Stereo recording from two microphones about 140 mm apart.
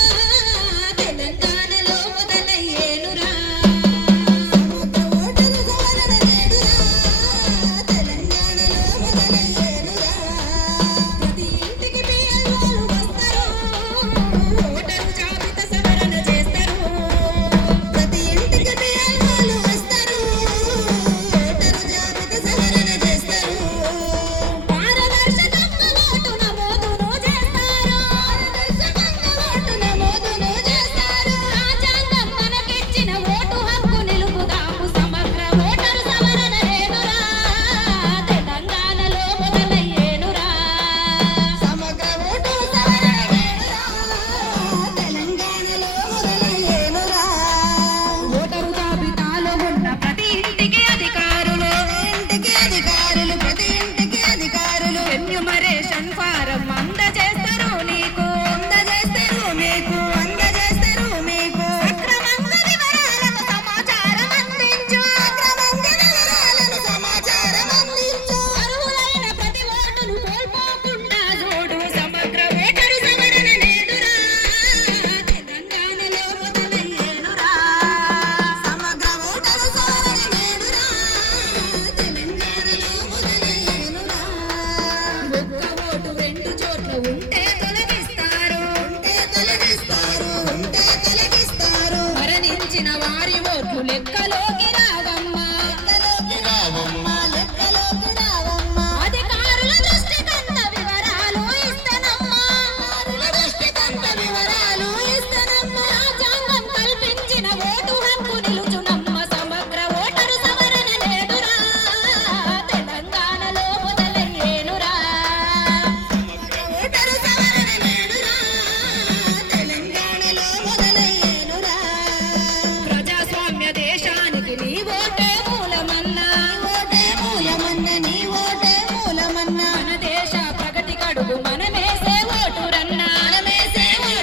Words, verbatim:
లెక్కలోకి రావమ్మా లెక్కలోకి రావమ్మా లెక్కలోకి రావమ్మా అధికారుల దృష్టికంత వివరాలు ఇస్తానమ్మా అధికారుల దృష్టికంత వివరాలు ఇస్తానమ్మా రాజ్యాంగం కల్పించిన ఓటు హక్కు నిలుచునమ్మ సమగ్ర ఓటరు సవరణ నేడురా తెలంగాణలో మొదలయ్యేనురా సమగ్ర ఓటరు సవరణ నేడురా తెలంగాణలో మొదలయ్యేనురా ప్రజాస్వామ్య దేశానికి నీ ఓటే మూలమన్నా ఓటే మూలమన్న నీ ఓటే మూలమన్నా మన దేశ ప్రగతి కడుగు మనమేసే ఓటురన్నా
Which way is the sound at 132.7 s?
35° left (ahead or behind).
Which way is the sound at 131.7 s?
10° left (ahead or behind).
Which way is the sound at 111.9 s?
15° left (ahead or behind).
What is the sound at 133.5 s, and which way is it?
Music, 5° left (ahead or behind).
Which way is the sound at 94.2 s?
15° left (ahead or behind).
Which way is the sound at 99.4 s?
10° left (ahead or behind).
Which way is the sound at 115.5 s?
30° right (ahead or behind).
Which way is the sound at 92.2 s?
45° left (ahead or behind).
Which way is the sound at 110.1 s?
10° left (ahead or behind).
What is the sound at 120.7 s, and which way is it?
Music, 50° right (ahead or behind).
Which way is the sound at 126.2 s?
15° left (ahead or behind).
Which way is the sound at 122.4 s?
50° right (ahead or behind).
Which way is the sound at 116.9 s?
90° right.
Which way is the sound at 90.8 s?
20° left (ahead or behind).